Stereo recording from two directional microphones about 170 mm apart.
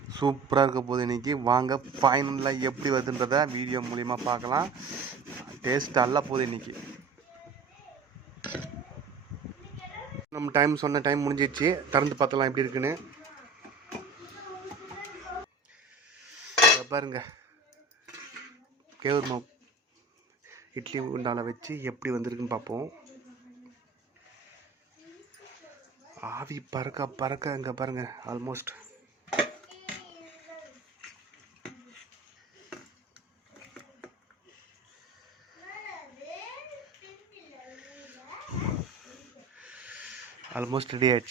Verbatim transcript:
சூப்பராக இருக்க போது இன்றைக்கி. வாங்க ஃபைனலாக எப்படி வருதுன்றதை வீடியோ மூலிமா பார்க்கலாம். டேஸ்ட் நல்லா போகுது இன்றைக்கி. நம்ம டைம் சொன்ன டைம் முடிஞ்சிடுச்சு. திறந்து பார்த்தலாம் எப்படி இருக்குன்னு. பாருங்க கேவுர் மாவு இட்லி உண்டால வச்சு எப்படி வந்திருக்குன்னு பார்ப்போம். ஆவி பறக்க பறக்க இங்கே பாருங்க ஆல்மோஸ்ட் ஆல்மோஸ்ட் ரெடி ஆயிடுச்சு.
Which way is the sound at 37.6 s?
10° right (ahead or behind).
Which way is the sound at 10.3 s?
20° right (ahead or behind).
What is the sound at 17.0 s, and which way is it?
A man's voice, 20° right (ahead or behind).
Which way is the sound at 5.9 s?
25° right (ahead or behind).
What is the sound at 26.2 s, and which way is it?
Speech, 15° right (ahead or behind).